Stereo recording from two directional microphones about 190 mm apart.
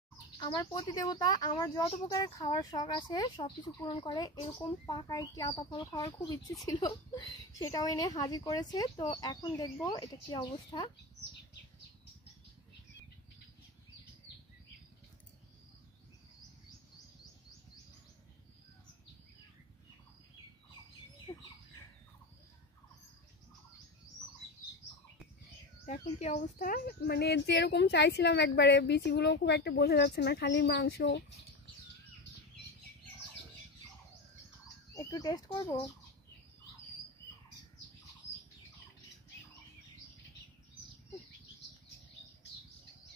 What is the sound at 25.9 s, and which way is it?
Speech, 40° left (ahead or behind).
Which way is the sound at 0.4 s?
25° left (ahead or behind).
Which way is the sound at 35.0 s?
20° left (ahead or behind).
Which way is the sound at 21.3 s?
20° left (ahead or behind).